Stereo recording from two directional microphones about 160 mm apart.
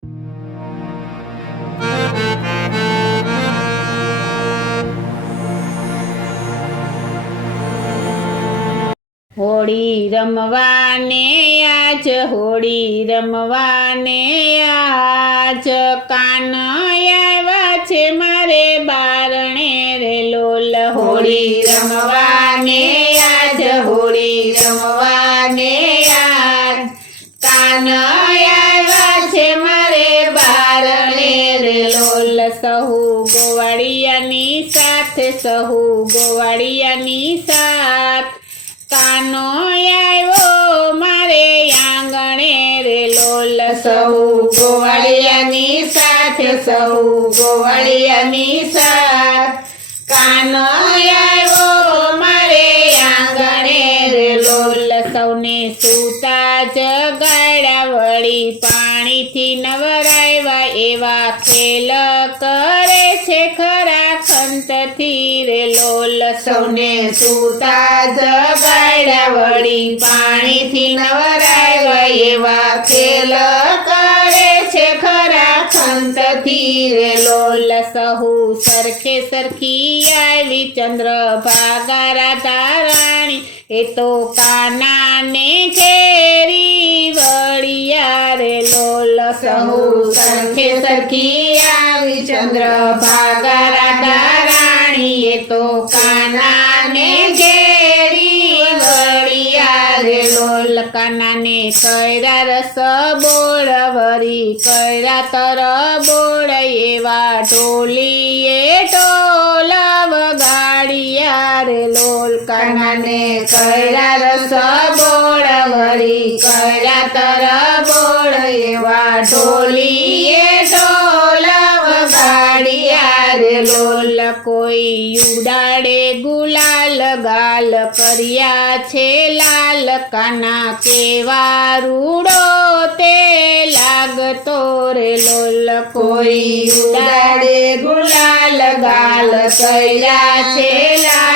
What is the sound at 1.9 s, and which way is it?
Accordion, centre (ahead or behind).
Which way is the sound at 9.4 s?
35° left (ahead or behind).